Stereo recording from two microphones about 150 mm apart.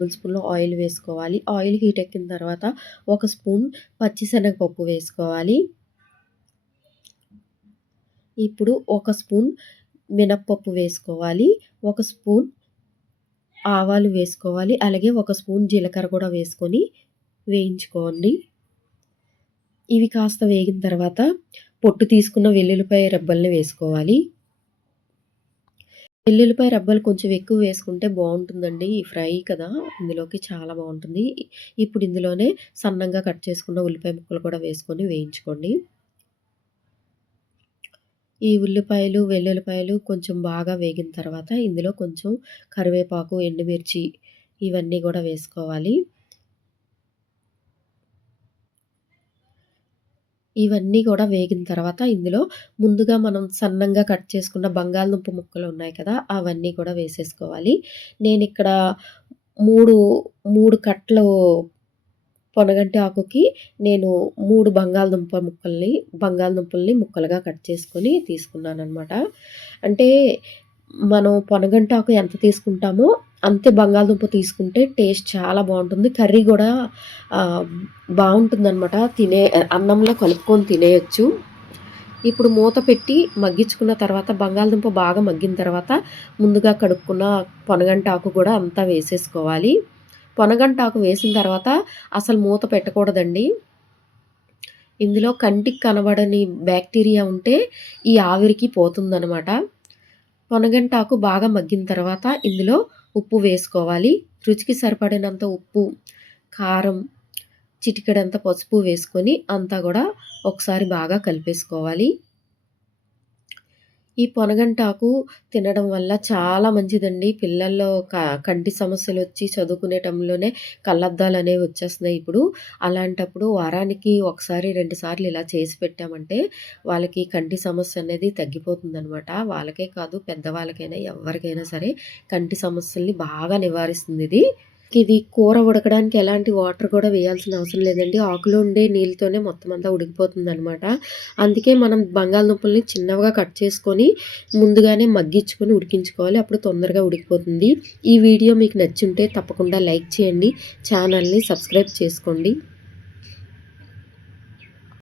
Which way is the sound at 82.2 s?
15° left (ahead or behind).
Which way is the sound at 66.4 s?
15° left (ahead or behind).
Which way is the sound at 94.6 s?
15° left (ahead or behind).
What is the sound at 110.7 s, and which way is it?
Speech, 20° left (ahead or behind).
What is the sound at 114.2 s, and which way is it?
Speech, 20° left (ahead or behind).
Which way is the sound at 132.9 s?
20° left (ahead or behind).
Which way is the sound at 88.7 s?
15° left (ahead or behind).